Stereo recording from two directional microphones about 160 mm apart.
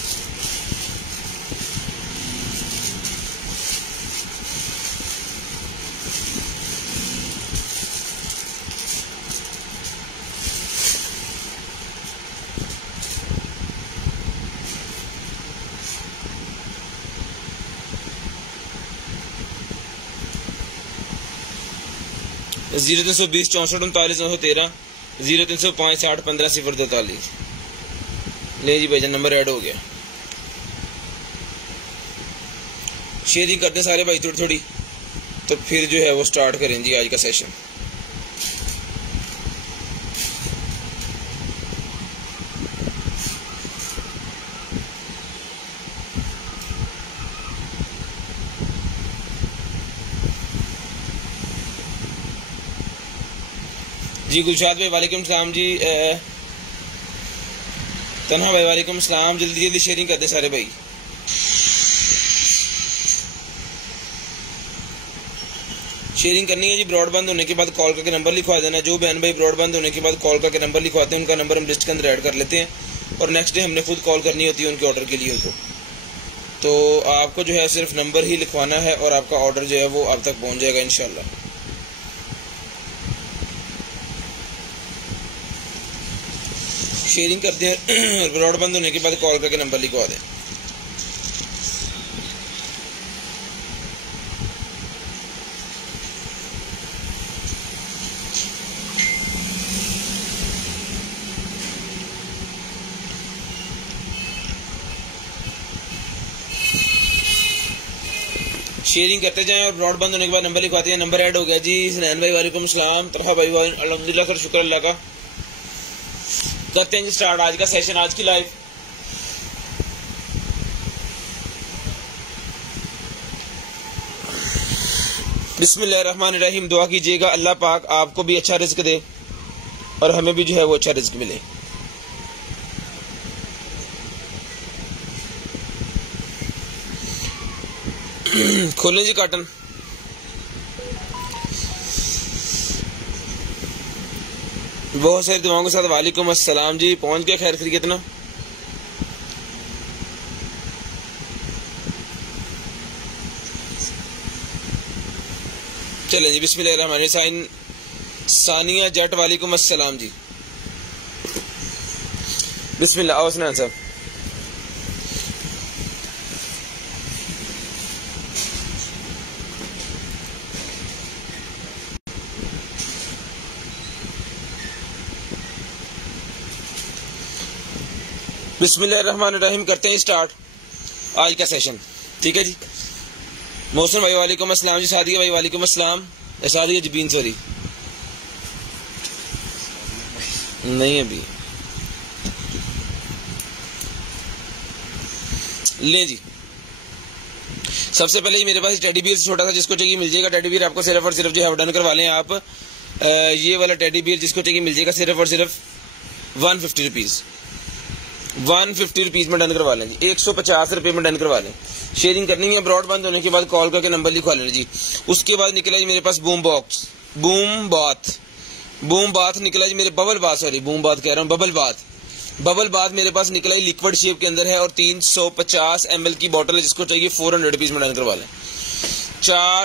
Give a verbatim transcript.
Zero तीन सौ बीस चौंसठ उनतालीस नौ सौ तेरह जीरो तीन सौ पाँच साठ पंद्रह सिफर तैतालीस। ले जी भाईजान नंबर ऐड हो गया। शेयरिंग करते हैं सारे भाई थोड़ी थोड़ी, तो फिर जो है वो स्टार्ट करें जी आज का सेशन। जी गुलशाद भाई वालेकुम सलाम जी, तन्हा भाई वालेकुम सलाम। जल्दी जल्दी शेयरिंग कर दे सारे भाई। शेयरिंग करनी है जी। ब्रॉडबैंड होने के बाद कॉल करके नंबर लिखवा देना। जो बहन भाई ब्रॉडबैंड होने के बाद कॉल करके नंबर लिखवाते हैं उनका नंबर हम लिस्ट के अंदर ऐड कर लेते हैं और नेक्स्ट डे हमने खुद कॉल करनी होती है उनके ऑर्डर के लिए उनको। तो आपको जो है सिर्फ नंबर ही लिखवाना है और आपका ऑर्डर जो है वो आप तक पहुंच जाएगा इंशाल्लाह। शेयरिंग करते हैं, ब्रॉडबैंड होने के बाद कॉल करके नंबर लिखवा दें। शेयरिंग करते जाएं और ब्रॉडबैंड होने के बाद नंबर लिखवाते हैं। नंबर ऐड हो गया जी। हसनैन भाई वालेकुम सलाम। तरहा भाई अल्हम्दुलिल्लाह सर शुक्र अल्लाह का। करते हैं स्टार्ट आज का सेशन, आज की लाइव। बिस्मिल्लाहिर्रहमानिर्रहीम। दुआ कीजिएगा अल्लाह पाक आपको भी अच्छा रिज्क दे और हमें भी जो है वो अच्छा रिज्क मिले। खोलें जी काटन। बहुत सारी दुआओं के साथ वालेकुम अस्सलाम जी। पहुंच गया खैर खैरियत ना? चलें जी बिस्मिल्लाहिर्रहमानिर्रहीम। सानिया जट वालेकुम अस्सलाम जी। बिस्मिल्लाह। आओ सुनान साहब। बिस्मिल्लाहिर्रहमानिर्रहीम। करते हैं स्टार्ट आज का सेशन, ठीक है जी। मौसम भाई वालेकुम अस्सलाम जी। सादिया भाई वालेकुम अस्सलाम। सादिया जबीन सॉरी नहीं अभी ले जी। सबसे पहले जी मेरे पास टेडी बियर छोटा सा जिसको चाहिए मिल जाएगा। टेडी बियर आपको सिर्फ और सिर्फ जो है डन करवा लें आप। ये वाला टेडी बियर जिसको चाहिए मिल जाएगा सिर्फ और सिर्फ one fifty rupees one fifty rupees में डन करवा लें जी। एक सौ पचास रुपए में डन करवा लें। शेयरिंग करनी है। ब्रॉडबैंड होने के बाद कॉल करके नंबर लिखवा लेना जी। उसके बाद निकला जी मेरे पास boom box boom bath boom bath निकला जी मेरे bubble bath sorry boom bath कह रहा हूँ बबल बाथ बबल बाथ मेरे पास निकला ही लिक्विड शेप के अंदर है और तीन सौ पचास एम एल की बोतल है। जिसको चाहिए फोर हंड्रेड रुपीज में डन करवा लें। चार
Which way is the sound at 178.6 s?
20° right (ahead or behind).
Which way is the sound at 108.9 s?
45° right (ahead or behind).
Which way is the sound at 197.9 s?
30° right (ahead or behind).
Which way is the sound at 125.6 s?
30° right (ahead or behind).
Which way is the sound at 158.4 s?
40° right (ahead or behind).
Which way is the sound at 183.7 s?
40° right (ahead or behind).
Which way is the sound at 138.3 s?
25° right (ahead or behind).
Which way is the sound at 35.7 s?
50° right (ahead or behind).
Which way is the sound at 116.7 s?
45° right (ahead or behind).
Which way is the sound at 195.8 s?
35° right (ahead or behind).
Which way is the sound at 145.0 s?
40° right (ahead or behind).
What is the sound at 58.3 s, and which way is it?
Speech, 45° right (ahead or behind).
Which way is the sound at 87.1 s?
60° right (ahead or behind).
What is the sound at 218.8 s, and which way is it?
A man's voice, 25° right (ahead or behind).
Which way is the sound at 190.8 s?
40° right (ahead or behind).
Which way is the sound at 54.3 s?
40° right (ahead or behind).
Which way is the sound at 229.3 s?
30° right (ahead or behind).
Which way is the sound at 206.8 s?
35° right (ahead or behind).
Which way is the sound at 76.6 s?
55° right (ahead or behind).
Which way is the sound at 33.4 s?
50° right (ahead or behind).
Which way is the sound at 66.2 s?
60° right (ahead or behind).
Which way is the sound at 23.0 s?
35° right (ahead or behind).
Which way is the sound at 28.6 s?
40° right (ahead or behind).